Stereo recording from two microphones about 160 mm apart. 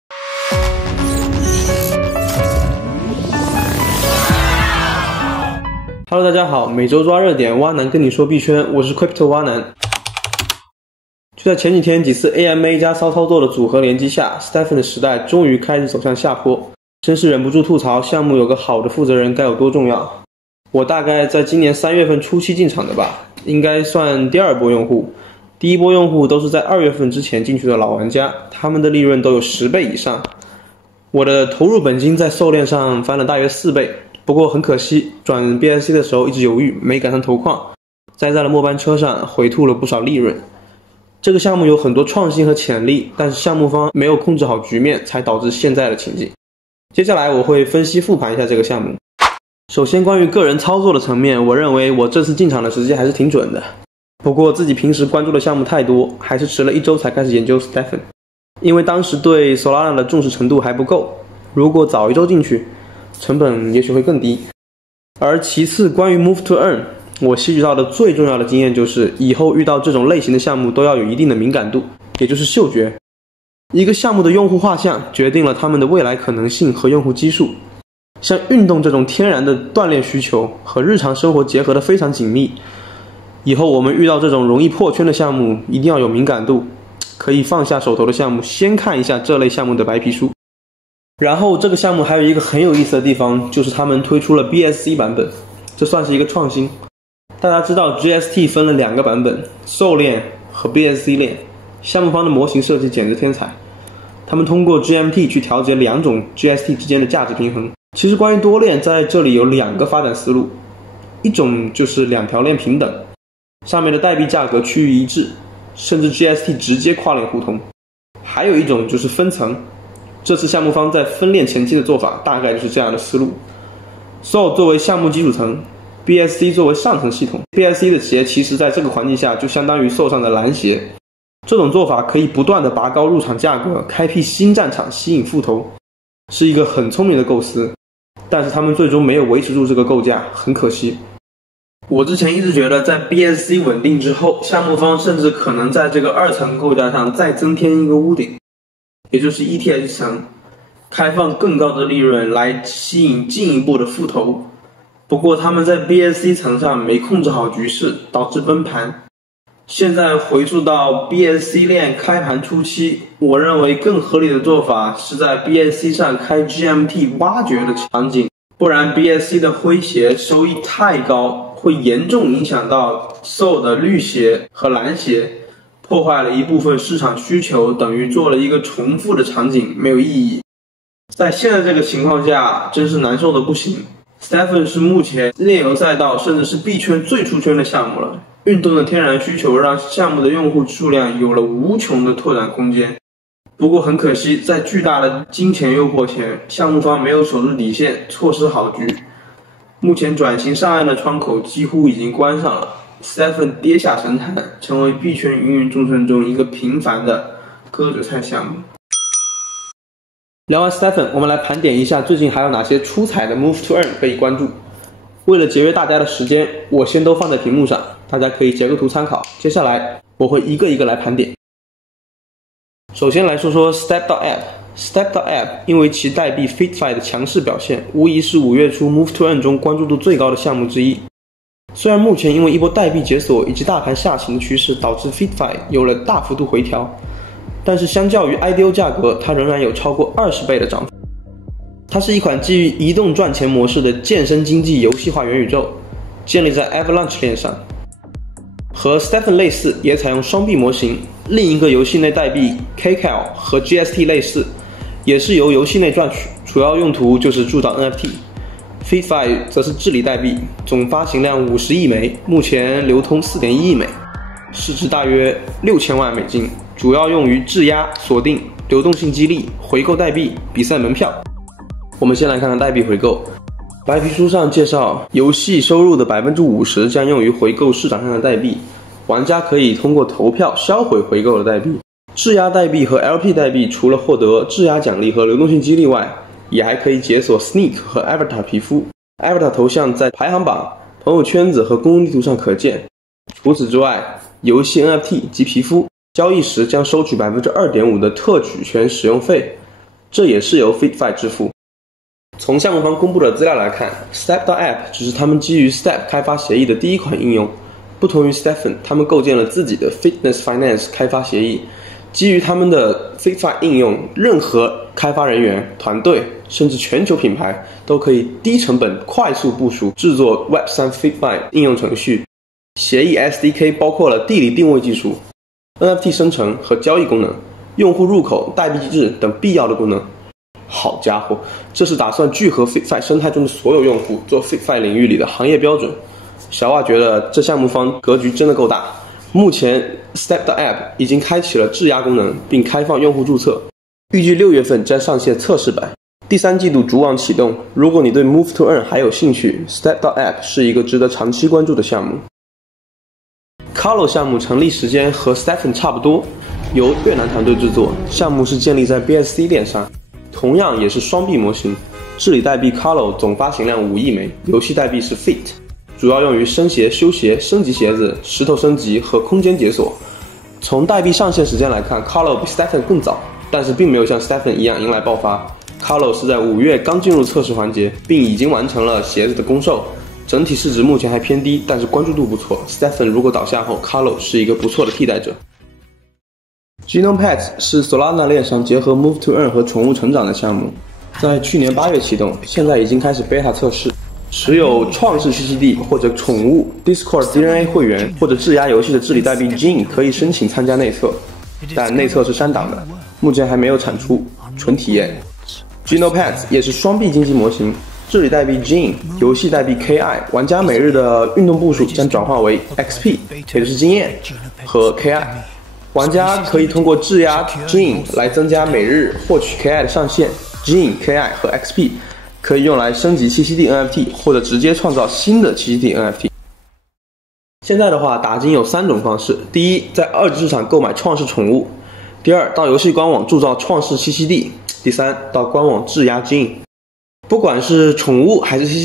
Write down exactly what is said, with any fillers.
Hello， 大家好，每周抓热点，蛙男跟你说币圈，我是 Crypto 蛙男。就在前几天几次 A M A 加骚操作的组合联机下 ，Stephen 的时代终于开始走向下坡，真是忍不住吐槽项目有个好的负责人该有多重要。我大概在今年三月份初期进场的吧，应该算第二波用户。第一波用户都是在二月份之前进去的老玩家，他们的利润都有十倍以上。我的投入本金在狩猎上翻了大约四倍。不过很可惜，转 B S C 的时候一直犹豫，没赶上头矿，栽在了末班车上，回吐了不少利润。这个项目有很多创新和潜力，但是项目方没有控制好局面，才导致现在的情景。接下来我会分析复盘一下这个项目。首先关于个人操作的层面，我认为我这次进场的时机还是挺准的。不过自己平时关注的项目太多，还是迟了一周才开始研究 Stephen， 因为当时对 Solana 的重视程度还不够，如果早一周进去，成本也许会更低。而其次关于 Move to Earn， 我吸取到的最重要的经验就是以后遇到这种类型的项目都要有一定的敏感度，也就是嗅觉。一个项目的用户画像决定了他们的未来可能性和用户基数。像运动这种天然的锻炼需求和日常生活结合的非常紧密，以后我们遇到这种容易破圈的项目一定要有敏感度，可以放下手头的项目，先看一下这类项目的白皮书。然后这个项目还有一个很有意思的地方，就是他们推出了 B S C 版本，这算是一个创新。大家知道 G S T 分了两个版本，狩链和 B S C 链，项目方的模型设计简直天才，他们通过 G M T 去调节两种 G S T 之间的价值平衡。其实关于多链在这里有两个发展思路，一种就是两条链平等，上面的代币价格趋于一致，甚至 G S T 直接跨链互通。还有一种就是分层，这次项目方在分链前期的做法大概就是这样的思路。 S O 作为项目基础层， B S C 作为上层系统， B S C 的鞋其实在这个环境下就相当于 S O 上的篮鞋。这种做法可以不断的拔高入场价格，开辟新战场，吸引复投，是一个很聪明的构思。但是他们最终没有维持住这个构架，很可惜。我之前一直觉得在 B S C 稳定之后，项目方甚至可能在这个二层构架上再增添一个屋顶，也就是 E T H 层，开放更高的利润来吸引进一步的复投。不过他们在 B S C 层上没控制好局势，导致崩盘。现在回溯到 B S C 链开盘初期，我认为更合理的做法是在 B S C 上开 G M T 挖掘的场景，不然 B S C 的灰鞋收益太高，会严重影响到 S O 的绿鞋和蓝鞋，破坏了一部分市场需求，等于做了一个重复的场景，没有意义。在现在这个情况下，真是难受的不行。Stephen 是目前炼油赛道甚至是币圈最出圈的项目了，运动的天然需求让项目的用户数量有了无穷的拓展空间。不过很可惜，在巨大的金钱诱惑前，项目方没有守住底线，错失好局。目前转型上岸的窗口几乎已经关上了， Stephen 跌下神坛，成为币圈芸芸众生中一个平凡的割韭菜项目。聊完 Stephen， 我们来盘点一下最近还有哪些出彩的 Move to Earn 可以关注。为了节约大家的时间，我先都放在屏幕上，大家可以截个图参考。接下来我会一个一个来盘点。 首先来说说 Step.app。Step.app 因为其代币 FitFi 的强势表现，无疑是五月初 Move to Earn 中关注度最高的项目之一。虽然目前因为一波代币解锁以及大盘下行的趋势，导致 FitFi 有了大幅度回调，但是相较于 I D O 价格，它仍然有超过二十倍的涨幅。它是一款基于移动赚钱模式的健身经济游戏化元宇宙，建立在 Avalanche 链上。和 Stephen 类似，也采用双币模型。另一个游戏内代币 K C A L 和 G S T 类似，也是由游戏内赚取，主要用途就是铸造 N F T。FitFi 则是治理代币，总发行量五十亿枚，目前流通 四点一亿枚，市值大约六千万美金，主要用于质押、锁定、流动性激励、回购代币、比赛门票。我们先来看看代币回购。白皮书上介绍，游戏收入的 百分之五十 将用于回购市场上的代币，玩家可以通过投票销毁回购的代币。质押代币和 L P 代币除了获得质押奖励和流动性激励外，也还可以解锁 Sneak 和 Avatar 皮肤。Avatar 头像在排行榜、朋友圈子和公共地图上可见。除此之外，游戏 N F T 及皮肤交易时将收取 百分之二点五 的特许权使用费，这也是由 FitFi 支付。从项目方公布的资料来看 ，Step.app 只是他们基于 Step 开发协议的第一款应用。不同于 Stephen， 他们构建了自己的 Fitness Finance 开发协议。基于他们的 FitFi 应用，任何开发人员、团队，甚至全球品牌都可以低成本、快速部署制作 Web 三 FitFi 应用程序。协议 S D K 包括了地理定位技术、N F T 生成和交易功能、用户入口、代币机制等必要的功能。好家伙，这是打算聚合 FitFi 生态中的所有用户，做 FitFi 领域里的行业标准。小瓦觉得这项目方格局真的够大。目前 Step.app 已经开启了质押功能，并开放用户注册，预计六月份将上线测试版，第三季度主网启动。如果你对 Move to Earn 还有兴趣， Step.app 是一个值得长期关注的项目。Carlo 项目成立时间和 Stephen 差不多，由越南团队制作，项目是建立在 B S C 链上，同样也是双币模型。治理代币 Carlo 总发行量五亿枚，游戏代币是 Fit， 主要用于升鞋、修鞋、升级鞋子、石头升级和空间解锁。从代币上线时间来看 ，Carlo 比 Stephen 更早，但是并没有像 Stephen 一样迎来爆发。Carlo 是在五月刚进入测试环节，并已经完成了鞋子的公售。整体市值目前还偏低，但是关注度不错。Stephen 如果倒下后 ，Carlo 是一个不错的替代者。Genome Pets 是 Solana 链上结合 Move to Earn 和宠物成长的项目，在去年八月启动，现在已经开始 beta 测试。持有创世栖息地或者宠物 Discord D N A 会员或者质押游戏的治理代币 Gene 可以申请参加内测，但内测是删档的，目前还没有产出，纯体验。Genome Pets 也是双币经济模型，治理代币 Gene， 游戏代币 K I， 玩家每日的运动步数将转化为 X P， 也就是经验和 K I。玩家可以通过质押 Gene 来增加每日获取 K I 的上限。Gene、K I 和 X P 可以用来升级栖息地 N F T， 或者直接创造新的栖息地 N F T。现在的话，打金有三种方式：第一，在二级市场购买创世宠物；第二，到游戏官网铸造创世栖息地；第三，到官网质押 Gene。不管是宠物还是栖息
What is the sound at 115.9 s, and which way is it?
Speech, 45° right (ahead or behind).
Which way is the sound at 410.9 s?
25° right (ahead or behind).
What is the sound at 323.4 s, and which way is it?
Speech, 55° right (ahead or behind).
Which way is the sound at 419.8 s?
25° right (ahead or behind).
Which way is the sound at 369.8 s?
35° right (ahead or behind).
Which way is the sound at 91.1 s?
45° right (ahead or behind).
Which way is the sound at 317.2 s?
45° right (ahead or behind).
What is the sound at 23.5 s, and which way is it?
A man's voice, 45° right (ahead or behind).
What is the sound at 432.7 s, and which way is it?
Speech, 60° right (ahead or behind).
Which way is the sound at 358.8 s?
35° right (ahead or behind).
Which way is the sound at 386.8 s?
30° right (ahead or behind).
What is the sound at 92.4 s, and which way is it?
Speech, 40° right (ahead or behind).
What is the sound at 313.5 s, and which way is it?
Speech, 60° right (ahead or behind).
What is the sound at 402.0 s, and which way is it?
Speech, 30° right (ahead or behind).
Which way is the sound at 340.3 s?
55° right (ahead or behind).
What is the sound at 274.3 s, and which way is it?
Speech, 40° right (ahead or behind).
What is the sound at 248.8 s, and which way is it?
Speech, 50° right (ahead or behind).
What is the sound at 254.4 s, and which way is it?
Speech, 45° right (ahead or behind).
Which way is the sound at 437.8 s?
35° right (ahead or behind).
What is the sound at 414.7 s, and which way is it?
Speech, 30° right (ahead or behind).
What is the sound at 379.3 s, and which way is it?
Speech, 50° right (ahead or behind).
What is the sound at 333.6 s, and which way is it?
Speech, 60° right (ahead or behind).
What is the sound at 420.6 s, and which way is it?
Speech, 25° right (ahead or behind).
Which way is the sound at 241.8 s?
50° right (ahead or behind).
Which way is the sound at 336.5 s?
45° right (ahead or behind).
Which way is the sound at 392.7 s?
30° right (ahead or behind).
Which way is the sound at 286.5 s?
45° right (ahead or behind).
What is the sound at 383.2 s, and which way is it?
Speech, 70° right (ahead or behind).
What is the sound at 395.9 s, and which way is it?
Speech, 45° right (ahead or behind).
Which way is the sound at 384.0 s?
50° right (ahead or behind).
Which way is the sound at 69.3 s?
30° right (ahead or behind).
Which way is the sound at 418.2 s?
50° right (ahead or behind).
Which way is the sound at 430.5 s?
45° right (ahead or behind).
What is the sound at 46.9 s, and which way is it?
Speech, 45° right (ahead or behind).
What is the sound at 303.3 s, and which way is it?
Speech, 70° right (ahead or behind).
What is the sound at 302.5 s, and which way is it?
Speech, 55° right (ahead or behind).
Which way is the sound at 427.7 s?
50° right (ahead or behind).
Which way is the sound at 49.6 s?
40° right (ahead or behind).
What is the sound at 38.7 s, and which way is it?
A man's voice, 35° right (ahead or behind).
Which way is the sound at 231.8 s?
45° right (ahead or behind).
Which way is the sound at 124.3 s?
45° right (ahead or behind).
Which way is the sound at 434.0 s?
70° right (ahead or behind).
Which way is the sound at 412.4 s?
35° right (ahead or behind).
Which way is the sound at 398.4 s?
30° right (ahead or behind).